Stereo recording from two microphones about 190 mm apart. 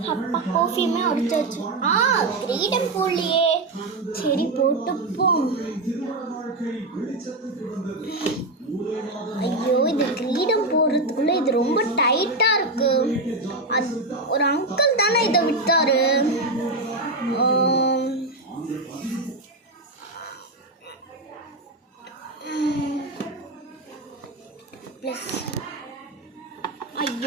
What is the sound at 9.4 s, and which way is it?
A woman's voice, 60° left (ahead or behind).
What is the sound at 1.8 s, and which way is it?
A child's voice, 40° left (ahead or behind).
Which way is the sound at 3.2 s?
30° left (ahead or behind).